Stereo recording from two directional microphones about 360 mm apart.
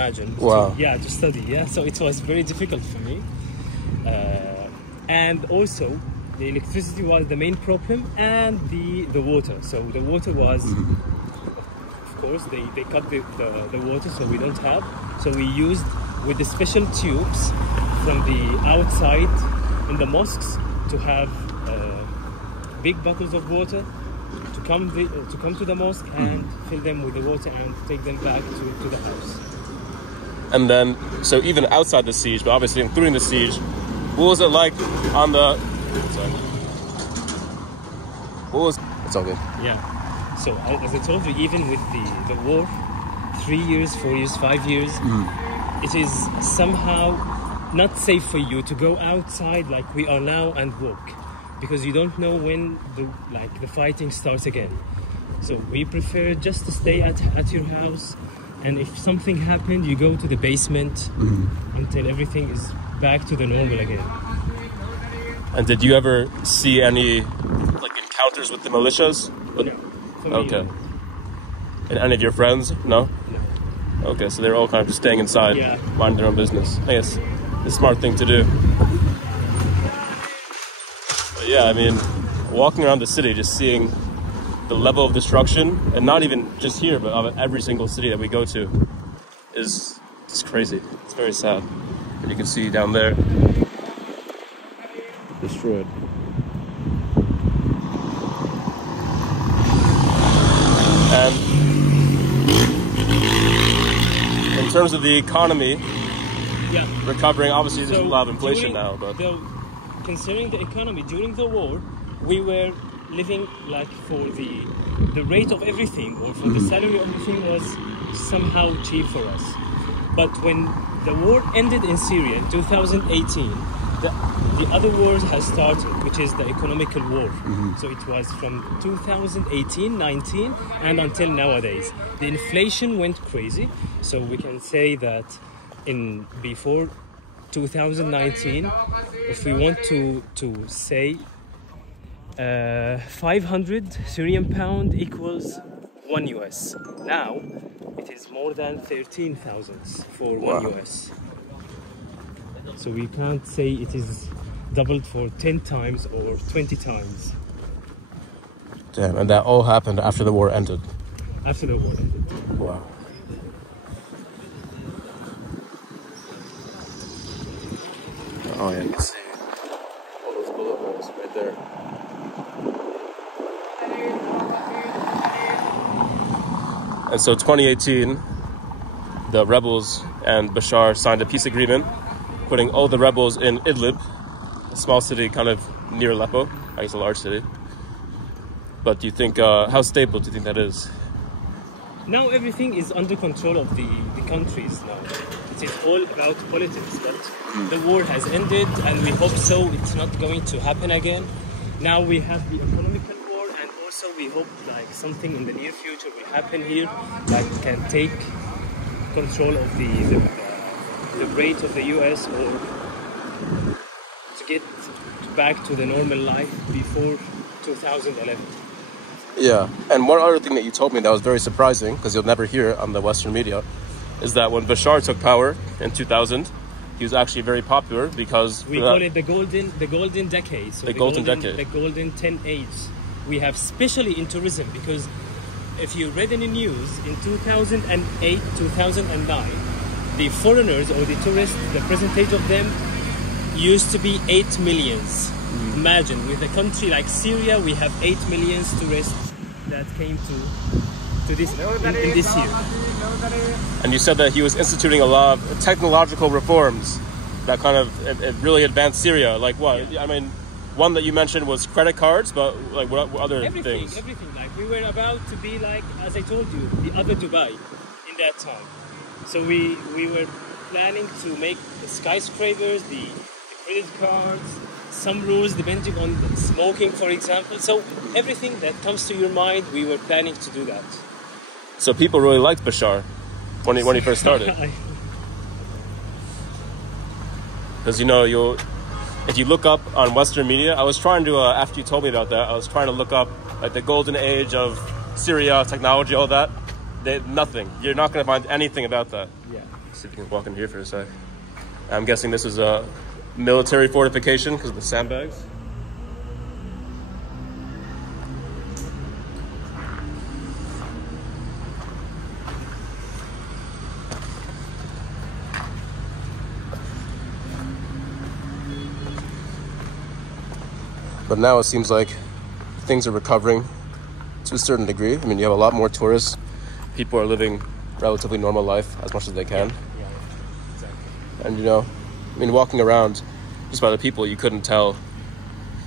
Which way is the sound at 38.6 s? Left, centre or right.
Centre.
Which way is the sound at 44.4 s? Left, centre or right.
Centre.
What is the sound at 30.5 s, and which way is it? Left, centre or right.
Speech, centre.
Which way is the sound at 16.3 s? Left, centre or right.
Left.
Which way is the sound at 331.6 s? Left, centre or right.
Centre.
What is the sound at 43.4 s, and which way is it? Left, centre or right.
Speech, centre.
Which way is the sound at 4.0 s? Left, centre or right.
Centre.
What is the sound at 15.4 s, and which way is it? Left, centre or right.
Speech, left.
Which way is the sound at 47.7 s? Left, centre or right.
Left.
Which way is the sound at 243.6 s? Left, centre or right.
Centre.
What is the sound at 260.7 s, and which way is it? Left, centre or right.
Speech, centre.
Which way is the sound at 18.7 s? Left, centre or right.
Left.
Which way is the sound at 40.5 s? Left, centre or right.
Centre.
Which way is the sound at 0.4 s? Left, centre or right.
Centre.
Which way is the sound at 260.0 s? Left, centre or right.
Right.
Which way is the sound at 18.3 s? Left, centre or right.
Centre.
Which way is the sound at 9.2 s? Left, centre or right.
Left.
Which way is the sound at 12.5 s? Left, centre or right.
Left.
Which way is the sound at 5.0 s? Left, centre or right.
Left.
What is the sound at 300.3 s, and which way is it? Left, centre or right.
Speech, centre.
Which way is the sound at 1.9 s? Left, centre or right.
Left.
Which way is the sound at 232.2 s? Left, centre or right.
Left.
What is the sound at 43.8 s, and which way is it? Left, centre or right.
Speech, left.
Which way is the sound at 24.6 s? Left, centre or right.
Centre.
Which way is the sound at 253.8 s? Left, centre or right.
Centre.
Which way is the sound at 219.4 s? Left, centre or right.
Centre.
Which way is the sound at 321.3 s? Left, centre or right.
Centre.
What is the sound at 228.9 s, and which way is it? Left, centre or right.
Speech, left.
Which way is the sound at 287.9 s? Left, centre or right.
Centre.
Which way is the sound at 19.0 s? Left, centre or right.
Left.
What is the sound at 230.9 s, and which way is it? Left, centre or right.
Speech, centre.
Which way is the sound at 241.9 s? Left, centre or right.
Centre.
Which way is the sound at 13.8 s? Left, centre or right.
Left.